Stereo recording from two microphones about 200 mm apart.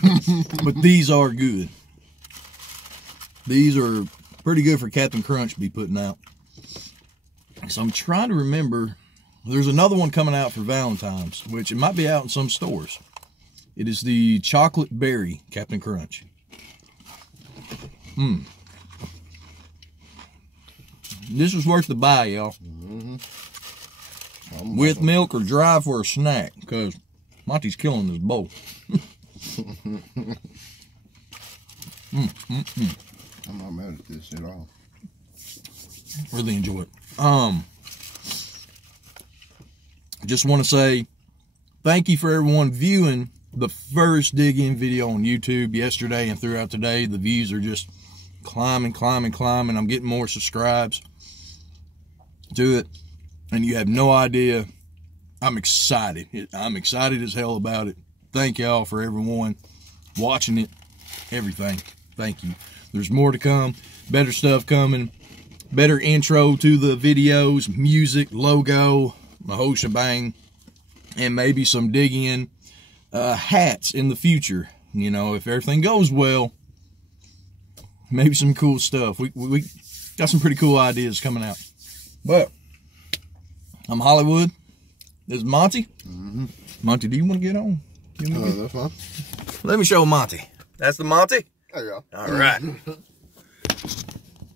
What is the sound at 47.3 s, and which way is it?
Speech, 65° right (ahead or behind).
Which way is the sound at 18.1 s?
60° right (ahead or behind).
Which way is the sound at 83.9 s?
60° right (ahead or behind).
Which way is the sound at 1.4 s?
75° right (ahead or behind).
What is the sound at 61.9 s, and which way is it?
Speech, 65° right (ahead or behind).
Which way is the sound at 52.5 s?
65° right (ahead or behind).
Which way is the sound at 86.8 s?
65° right (ahead or behind).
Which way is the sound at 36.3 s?
65° right (ahead or behind).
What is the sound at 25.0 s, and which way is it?
Speech, 50° right (ahead or behind).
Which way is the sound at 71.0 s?
65° right (ahead or behind).